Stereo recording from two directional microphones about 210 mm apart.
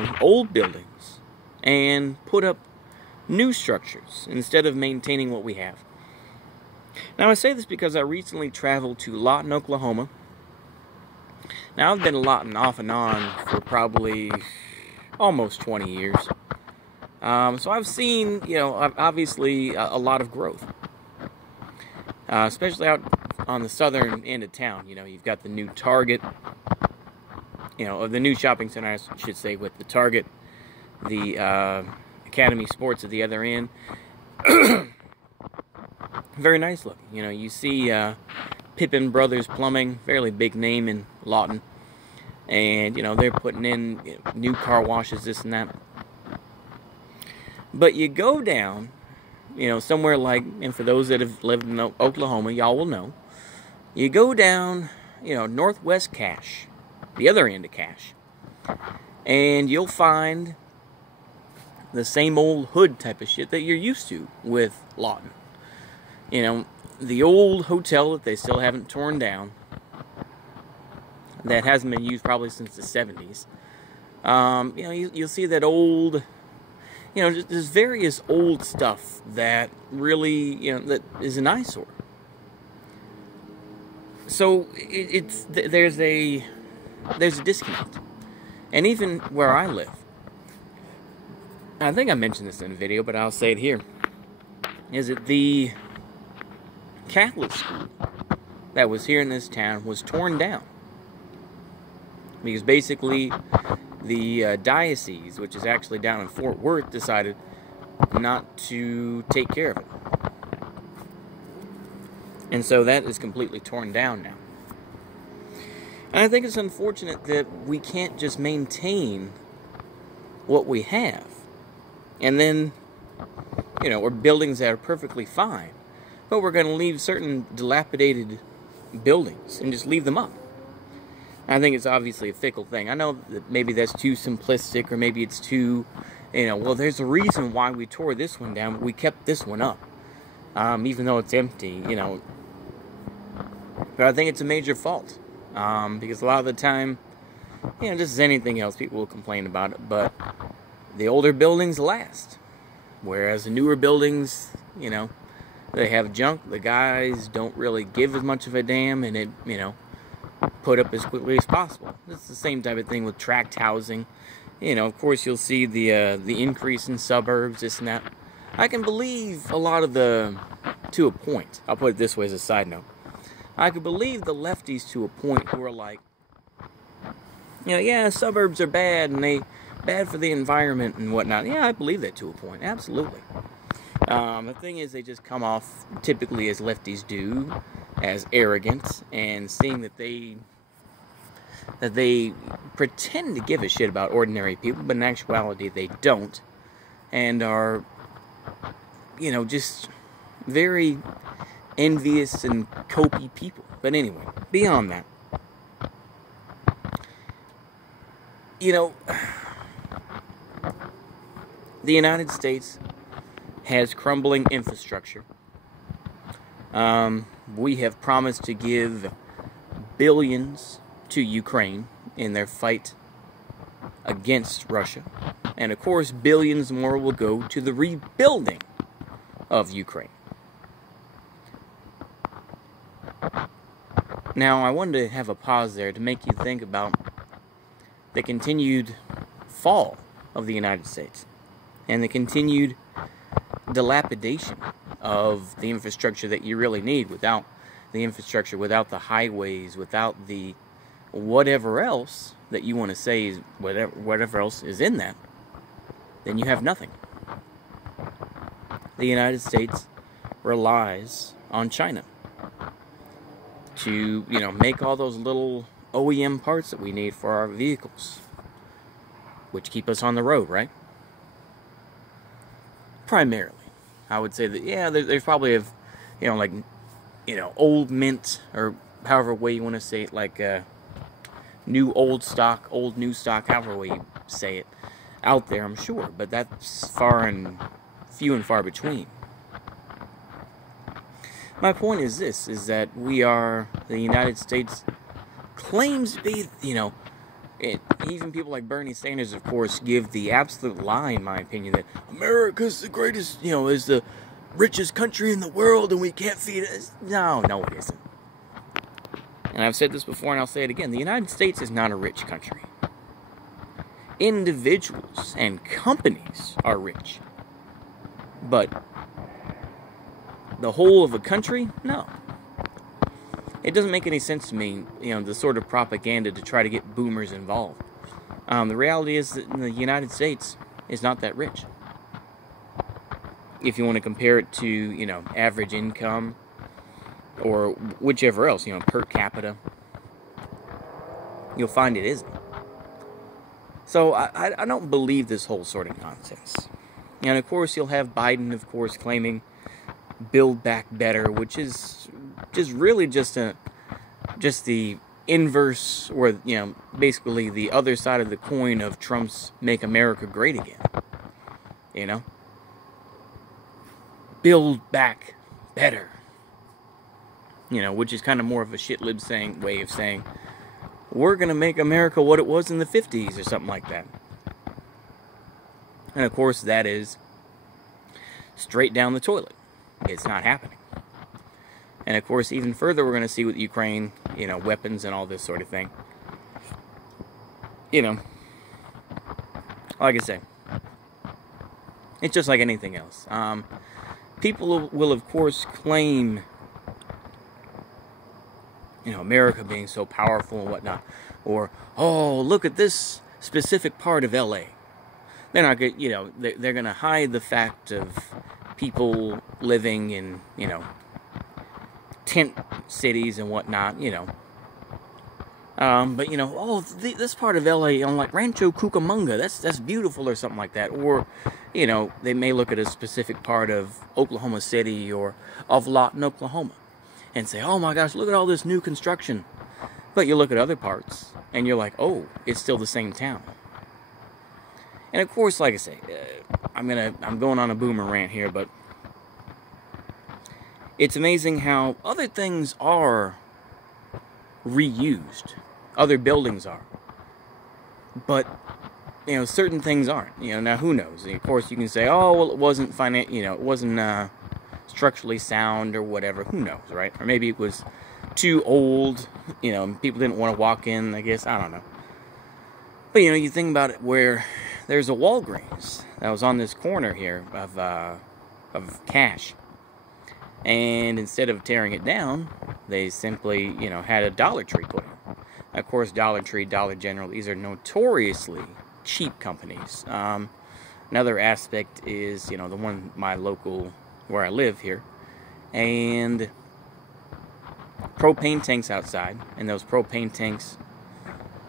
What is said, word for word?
old buildings and put up new structures instead of maintaining what we have. Now, I say this because I recently traveled to Lawton, Oklahoma. Now, I've been in Lawton off and on for probably almost twenty years. Um, so I've seen, you know, obviously a, a lot of growth. Uh, especially out on the southern end of town. You know, you've got the new Target, you know, the new shopping center, I should say, with the Target, the uh, Academy Sports at the other end. Very nice looking. You know, you see uh, Pippin Brothers Plumbing, fairly big name in Lawton. And, you know, they're putting in you know, new car washes, this and that. But you go down, you know, somewhere like, and for those that have lived in Oklahoma, y'all will know, you go down, you know, Northwest Cache, the other end of Cache, and you'll find the same old hood type of shit that you're used to with Lawton. You know, the old hotel that they still haven't torn down, that hasn't been used probably since the seventies. Um, you know, you, you'll see that old, you know, just, there's various old stuff that really, you know, that is an eyesore. So it, it's there's a there's a disconnect, and even where I live, I think I mentioned this in a video, but I'll say it here. Is that the Catholic school that was here in this town was torn down because basically the uh, diocese, which is actually down in Fort Worth, decided not to take care of it. And so that is completely torn down now. And I think it's unfortunate that we can't just maintain what we have. And then, you know, or buildings that are perfectly fine. But we're going to leave certain dilapidated buildings and just leave them up. I think it's obviously a fickle thing. I know that maybe that's too simplistic, or maybe it's too, you know, well, there's a reason why we tore this one down, but we kept this one up. Um, even though it's empty, you know. But I think it's a major fault. Um, because a lot of the time, you know, just as anything else, people will complain about it. But the older buildings last. Whereas the newer buildings, you know, they have junk. The guys don't really give as much of a damn, and it, you know, put up as quickly as possible. It's the same type of thing with tract housing. You know, of course, you'll see the uh, the increase in suburbs, this and that. I can believe a lot of the, to a point. I'll put it this way as a side note. I could believe the lefties to a point who are like, you know, yeah, suburbs are bad and they bad for the environment and whatnot. Yeah, I believe that to a point. Absolutely. Um, the thing is, they just come off typically as lefties do, as arrogant, and seeing that they that they pretend to give a shit about ordinary people, but in actuality they don't, and are, you know, just very envious and copy people. But anyway, beyond that, you know, the United States has crumbling infrastructure. Um, we have promised to give billions to Ukraine in their fight against Russia. And of course, billions more will go to the rebuilding of Ukraine. Now, I wanted to have a pause there to make you think about the continued fall of the United States and the continued dilapidation of the infrastructure that you really need. Without the infrastructure, without the highways, without the whatever else that you want to say is whatever whatever else is in that, then you have nothing. The United States relies on China to, you know, make all those little O E M parts that we need for our vehicles, which keep us on the road, right? Primarily. I would say that, yeah, there, there's probably, a, you know, like, you know, old mint, or however way you want to say it, like, uh, new old stock, old new stock, however way you say it, out there, I'm sure, but that's far and few and far between. My point is this, is that we are, the United States claims to be, you know, it, even people like Bernie Sanders, of course, give the absolute lie, in my opinion, that America's the greatest, you know, is the richest country in the world and we can't feed it. No, no it isn't. And I've said this before and I'll say it again, the United States is not a rich country. Individuals and companies are rich. But the whole of a country? No. It doesn't make any sense to me, you know, the sort of propaganda to try to get boomers involved. Um, the reality is that the United States is not that rich. If you want to compare it to, you know, average income or whichever else, you know, per capita, you'll find it isn't. So I, I don't believe this whole sort of nonsense. And of course you'll have Biden, of course, claiming Build Back Better, which is just really just a just the inverse, or, you know, basically the other side of the coin of Trump's Make America Great Again. You know? Build back better. You know, which is kind of more of a shit-lib saying, way of saying, we're going to make America what it was in the fifties, or something like that. And of course, that is straight down the toilet. It's not happening. And of course, even further, we're going to see with Ukraine, you know, weapons and all this sort of thing. You know, like I say, it's just like anything else. Um, people will, of course, claim, you know, America being so powerful and whatnot. Or, oh, look at this specific part of L A. They're not going to, you know, they're, they're going to hide the fact of people living in, you know, tent cities and whatnot, you know. Um, but, you know, oh, th this part of L A, you know, like Rancho Cucamonga, that's, that's beautiful, or something like that. Or, you know, they may look at a specific part of Oklahoma City or of Lawton, Oklahoma, and say, oh my gosh, look at all this new construction. But you look at other parts, and you're like, oh, it's still the same town. And of course, like I say, uh, I'm gonna, I'm going on a boomer rant here, but it's amazing how other things are reused. Other buildings are. But, you know, certain things aren't. You know, now who knows? Of course, you can say, oh, well, it wasn't finan- you know, it wasn't uh, structurally sound or whatever. Who knows, right? Or maybe it was too old. You know, people didn't want to walk in, I guess. I don't know. But, you know, you think about it where there's a Walgreens that was on this corner here of, uh, of Cash. And instead of tearing it down, they simply, you know, had a Dollar Tree put in. Of course, Dollar Tree, Dollar General, these are notoriously cheap companies. Um, another aspect is, you know, the one, my local, where I live here, and propane tanks outside, and those propane tanks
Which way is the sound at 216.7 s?
20° right (ahead or behind).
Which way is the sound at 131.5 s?
25° right (ahead or behind).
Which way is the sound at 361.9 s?
15° right (ahead or behind).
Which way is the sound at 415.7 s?
15° right (ahead or behind).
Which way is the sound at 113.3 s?
20° right (ahead or behind).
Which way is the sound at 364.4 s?
15° right (ahead or behind).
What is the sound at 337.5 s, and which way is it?
Speech, 25° right (ahead or behind).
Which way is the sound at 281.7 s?
20° right (ahead or behind).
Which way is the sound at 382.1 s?
15° right (ahead or behind).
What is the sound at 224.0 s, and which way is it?
Speech, 20° right (ahead or behind).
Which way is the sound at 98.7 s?
20° right (ahead or behind).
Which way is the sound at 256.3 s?
20° right (ahead or behind).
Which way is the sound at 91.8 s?
25° right (ahead or behind).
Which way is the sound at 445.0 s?
20° right (ahead or behind).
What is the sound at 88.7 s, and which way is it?
Speech, 20° right (ahead or behind).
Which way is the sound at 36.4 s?
20° right (ahead or behind).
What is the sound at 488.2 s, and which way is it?
Speech, 15° right (ahead or behind).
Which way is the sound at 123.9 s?
20° right (ahead or behind).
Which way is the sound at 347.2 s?
15° right (ahead or behind).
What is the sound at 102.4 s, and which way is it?
Speech, 15° right (ahead or behind).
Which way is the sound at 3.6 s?
25° right (ahead or behind).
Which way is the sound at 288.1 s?
20° right (ahead or behind).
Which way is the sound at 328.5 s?
15° right (ahead or behind).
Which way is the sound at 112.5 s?
30° right (ahead or behind).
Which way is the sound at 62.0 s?
20° right (ahead or behind).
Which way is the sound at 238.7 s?
25° right (ahead or behind).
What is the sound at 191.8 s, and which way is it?
Speech, 15° right (ahead or behind).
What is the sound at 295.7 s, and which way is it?
Speech, 30° right (ahead or behind).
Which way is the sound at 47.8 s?
20° right (ahead or behind).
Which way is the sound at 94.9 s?
20° right (ahead or behind).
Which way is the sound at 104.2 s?
20° right (ahead or behind).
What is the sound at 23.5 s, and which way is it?
Speech, 20° right (ahead or behind).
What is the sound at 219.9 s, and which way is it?
Speech, 20° right (ahead or behind).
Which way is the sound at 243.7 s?
20° right (ahead or behind).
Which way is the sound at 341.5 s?
15° right (ahead or behind).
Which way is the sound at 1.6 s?
15° right (ahead or behind).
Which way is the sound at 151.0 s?
20° right (ahead or behind).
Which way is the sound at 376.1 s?
15° right (ahead or behind).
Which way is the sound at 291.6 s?
20° right (ahead or behind).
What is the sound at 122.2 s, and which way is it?
Speech, 25° right (ahead or behind).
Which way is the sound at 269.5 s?
20° right (ahead or behind).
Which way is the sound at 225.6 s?
20° right (ahead or behind).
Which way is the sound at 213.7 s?
15° right (ahead or behind).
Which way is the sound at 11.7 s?
20° right (ahead or behind).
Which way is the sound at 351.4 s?
15° right (ahead or behind).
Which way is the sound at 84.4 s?
25° right (ahead or behind).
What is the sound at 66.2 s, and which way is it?
Speech, 20° right (ahead or behind).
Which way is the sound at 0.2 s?
25° right (ahead or behind).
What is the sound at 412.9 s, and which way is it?
Speech, 15° right (ahead or behind).